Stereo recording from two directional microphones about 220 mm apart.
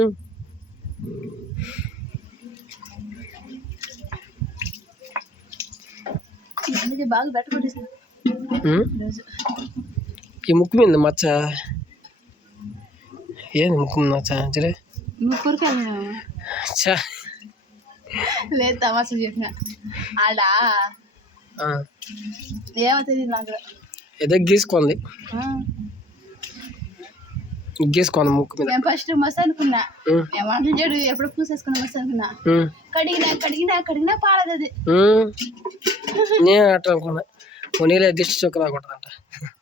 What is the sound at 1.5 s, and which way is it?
Speech, 5° right (ahead or behind).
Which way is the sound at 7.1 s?
15° right (ahead or behind).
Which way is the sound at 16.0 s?
5° right (ahead or behind).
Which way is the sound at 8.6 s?
5° right (ahead or behind).